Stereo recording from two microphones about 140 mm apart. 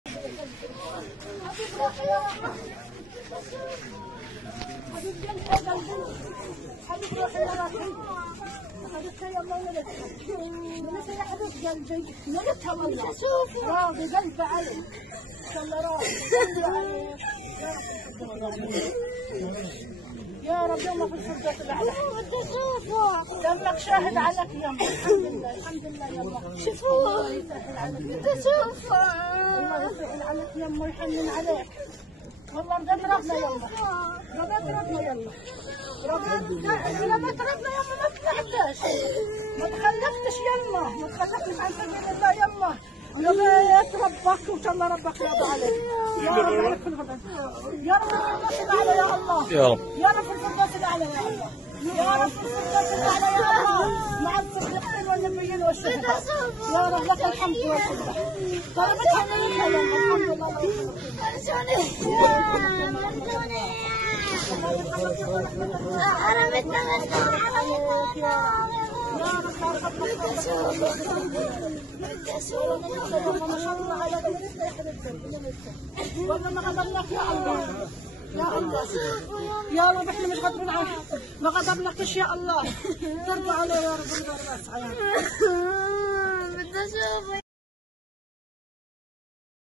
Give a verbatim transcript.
قلبي ملكها والله راضي قلبي علي يا رب يلا في الفردوس الاعلى دمك شاهد عليك يما الحمد لله الحمد لله يلا شوفوا يسهل عليك شوفوا الله يسهل عليك يما ويحنن عليك والله رضيت ربنا يما رضيت ربنا يما رضيت ربنا يما ما طلعتش ما تخلفتش يما ما تخلفتش عن سبيل الله يما رضيت ربك وان شاء الله ربك يرضى عليك يا رب عليك في الغداء يا رب الفردوس الاعلى يا الله يا رب يا رب الفردوس الاعلى يا الله يا رب الفردوس الاعلى يا الله مع الصديقين والنبيين والشهداء يا رب لك الحمد والشكر طلبتها منك يا الله الحمد لله انا متمنى يا رب ما شاء الله عليك والله ما غضبناك يا الله يا الله يا رب احنا مش غاضبين عنك ما غضبناكش يا الله ترضى عليه يا رب الناس بدي اشوفك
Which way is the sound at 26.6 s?
50° left (ahead or behind).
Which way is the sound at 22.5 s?
45° left (ahead or behind).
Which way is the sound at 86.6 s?
90° left.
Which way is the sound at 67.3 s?
5° left (ahead or behind).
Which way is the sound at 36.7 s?
Centre (ahead or behind).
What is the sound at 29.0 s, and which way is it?
Speech, 40° left (ahead or behind).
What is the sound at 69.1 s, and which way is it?
Vehicle, centre (ahead or behind).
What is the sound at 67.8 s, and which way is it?
Child singing, 15° left (ahead or behind).